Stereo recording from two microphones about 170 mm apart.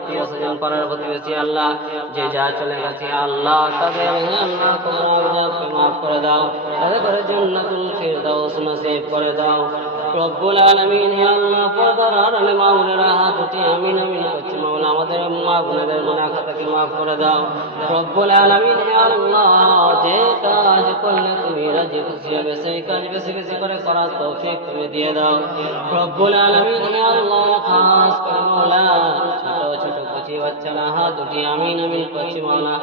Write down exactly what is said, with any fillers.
আত্মীয়স্বজন পাড়ার প্রতিবেশী আল্লাহ যে যা চলে গেছে আল্লাহ তাদের আল্লাহ তোমরা মাফ করে দাও, তাদের করে জান্নাতুল ফিরদাউস নসিব করে দাও। রব্বুল আলামিন হে আল্লাহ পর্দার আড়ালে মা বোনেরা হাত উঠিয়ে আমিন আমিন করছে মাওলা আমাদের মা বোনেদের গুনাহ খাতাকে মাফ করে দাও। রব্বুল আলামিন হে আল্লাহ যে কাজ করলে তুমি রাজি খুশি হবে সেই কাজ বেশি বেশি করে করার তৌফিক তুমি দিয়ে দাও। রব্বুল আলামিন হে আল্লাহ খাস করে মাওলা ছোট ছোট কচি বাচ্চারা হাত উঠিয়ে আমিন আমিন করছে মাওলা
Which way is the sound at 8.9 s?
40° right (ahead or behind).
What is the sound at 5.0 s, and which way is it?
Chant, 40° right (ahead or behind).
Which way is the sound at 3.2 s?
10° right (ahead or behind).